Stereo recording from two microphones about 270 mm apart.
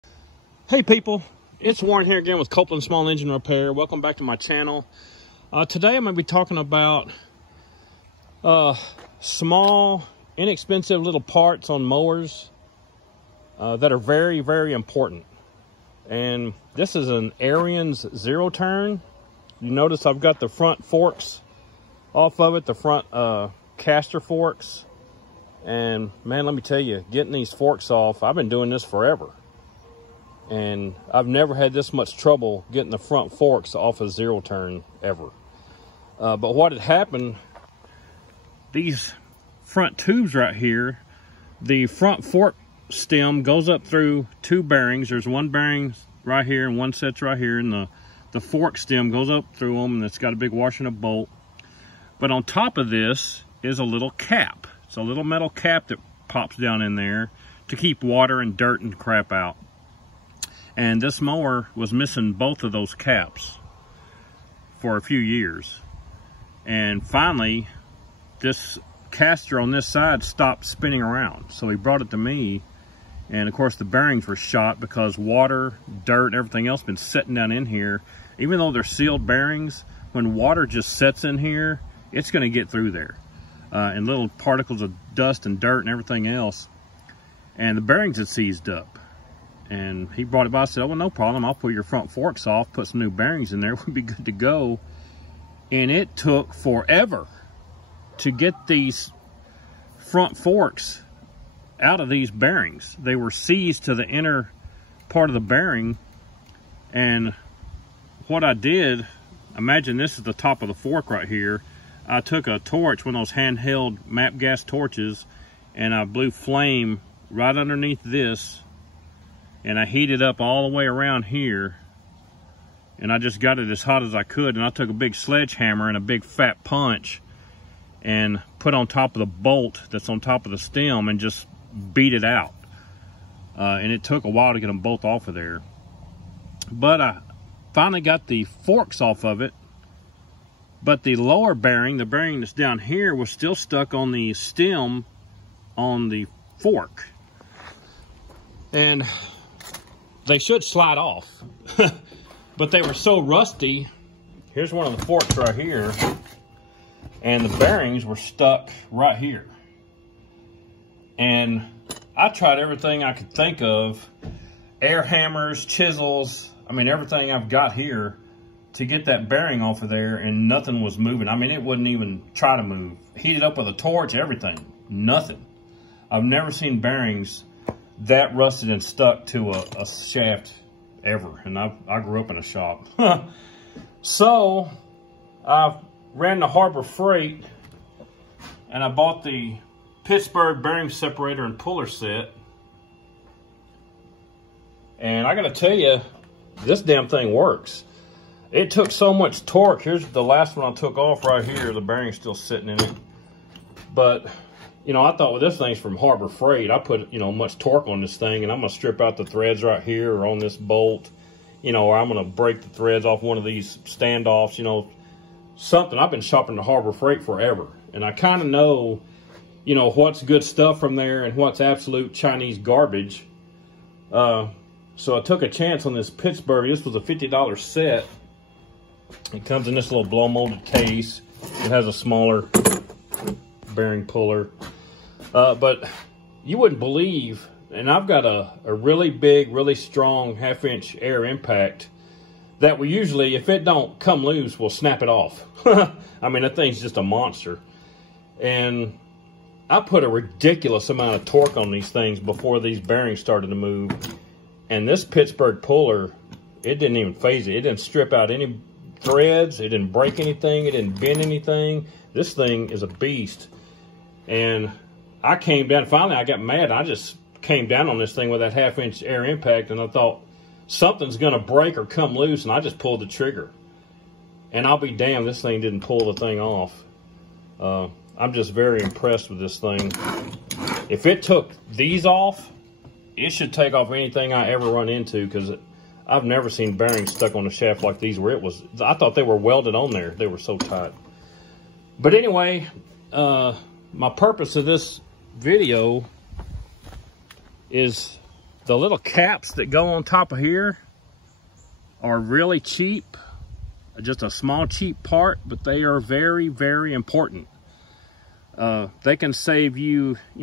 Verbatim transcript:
Hey people, it's Warren here again with Copeland Small Engine Repair. Welcome back to my channel. Uh, today I'm going to be talking about uh, small, inexpensive little parts on mowers uh, that are very, very important. And this is an Ariens zero turn. You notice I've got the front forks off of it, the front uh, caster forks. And man, let me tell you, getting these forks off, I've been doing this forever. And I've never had this much trouble getting the front forks off a zero turn ever. Uh, but what had happened, these front tubes right here, the front fork stem goes up through two bearings. There's one bearing right here and one sets right here, and the, the fork stem goes up through them, and it's got a big washer and a bolt. But on top of this is a little cap. It's a little metal cap that pops down in there to keep water and dirt and crap out. And this mower was missing both of those caps for a few years. And finally, this caster on this side stopped spinning around. So he brought it to me. And of course the bearings were shot because water, dirt, everything else been sitting down in here. Even though they're sealed bearings, when water just sets in here, it's going to get through there. Uh, and little particles of dust and dirt and everything else. And the bearings had seized up. And he brought it by and said, oh, well, no problem. I'll pull your front forks off, put some new bearings in there. We'll be good to go. And it took forever to get these front forks out of these bearings. They were seized to the inner part of the bearing. And what I did, imagine this is the top of the fork right here. I took a torch, one of those handheld map gas torches, and I blew flame right underneath this. And I heated up all the way around here, and I just got it as hot as I could. And I took a big sledgehammer and a big fat punch and put on top of the bolt that's on top of the stem and just beat it out. Uh, and it took a while to get them both off of there. But I finally got the forks off of it. But the lower bearing, the bearing that's down here, was still stuck on the stem on the fork. And they should slide off, but they were so rusty. Here's one of the forks right here, and the bearings were stuck right here. And I tried everything I could think of, air hammers, chisels, I mean, everything I've got here to get that bearing off of there, and nothing was moving. I mean, it wouldn't even try to move. Heated up with a torch, everything, nothing. I've never seen bearings that rusted and stuck to a, a shaft ever. And I, I grew up in a shop. So I ran to Harbor Freight and I bought the Pittsburgh bearing separator and puller set. And I gotta tell you, this damn thing works. It took so much torque. Here's the last one I took off right here. The bearing's still sitting in it. But, you know, I thought, well, this thing's from Harbor Freight. I put, you know, much torque on this thing, and I'm going to strip out the threads right here or on this bolt, you know, or I'm going to break the threads off one of these standoffs, you know, something. I've been shopping to Harbor Freight forever, and I kind of know, you know, what's good stuff from there and what's absolute Chinese garbage. Uh, so I took a chance on this Pittsburgh. This was a fifty dollar set. It comes in this little blow molded case. It has a smaller bearing puller. Uh, but you wouldn't believe, and I've got a, a really big, really strong half inch air impact that we usually, if it don't come loose, we'll snap it off. I mean, that thing's just a monster. And I put a ridiculous amount of torque on these things before these bearings started to move. And this Pittsburgh puller, it didn't even phase it. It didn't strip out any threads. It didn't break anything. It didn't bend anything. This thing is a beast. And I came down, finally I got mad. I just came down on this thing with that half inch air impact, and I thought something's gonna break or come loose, and I just pulled the trigger. And I'll be damned, this thing didn't pull the thing off. Uh, I'm just very impressed with this thing. If it took these off, it should take off anything I ever run into, because I've never seen bearings stuck on a shaft like these where it was, I thought they were welded on there. They were so tight. But anyway, uh, my purpose of this video is the little caps that go on top of here are really cheap. Just a small cheap part, but they are very, very important. Uh, they can save you, you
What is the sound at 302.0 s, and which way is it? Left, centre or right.
Speech, centre.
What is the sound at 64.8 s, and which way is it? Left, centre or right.
Speech, centre.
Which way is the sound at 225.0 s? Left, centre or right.
Centre.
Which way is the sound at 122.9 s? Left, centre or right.
Centre.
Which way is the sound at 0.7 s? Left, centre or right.
Centre.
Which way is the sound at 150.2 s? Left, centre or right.
Left.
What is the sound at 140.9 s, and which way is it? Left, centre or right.
Speech, centre.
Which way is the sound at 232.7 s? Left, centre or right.
Centre.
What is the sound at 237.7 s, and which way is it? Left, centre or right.
Speech, centre.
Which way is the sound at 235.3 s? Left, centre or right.
Centre.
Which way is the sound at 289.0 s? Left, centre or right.
Left.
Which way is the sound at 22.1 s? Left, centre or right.
Centre.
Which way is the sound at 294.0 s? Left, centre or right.
Centre.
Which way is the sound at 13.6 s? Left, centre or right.
Centre.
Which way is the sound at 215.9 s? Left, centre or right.
Centre.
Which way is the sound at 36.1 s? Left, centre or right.
Centre.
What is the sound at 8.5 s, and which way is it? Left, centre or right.
Speech, centre.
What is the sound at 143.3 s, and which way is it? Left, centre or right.
Speech, centre.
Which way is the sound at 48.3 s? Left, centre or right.
Centre.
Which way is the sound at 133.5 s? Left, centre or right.
Centre.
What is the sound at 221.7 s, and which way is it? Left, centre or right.
Speech, left.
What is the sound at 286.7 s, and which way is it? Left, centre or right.
Speech, centre.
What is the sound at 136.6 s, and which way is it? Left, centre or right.
Speech, centre.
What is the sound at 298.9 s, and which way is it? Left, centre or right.
Speech, centre.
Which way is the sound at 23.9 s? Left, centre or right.
Centre.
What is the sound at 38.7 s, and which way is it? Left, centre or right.
Speech, centre.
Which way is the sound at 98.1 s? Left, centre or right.
Centre.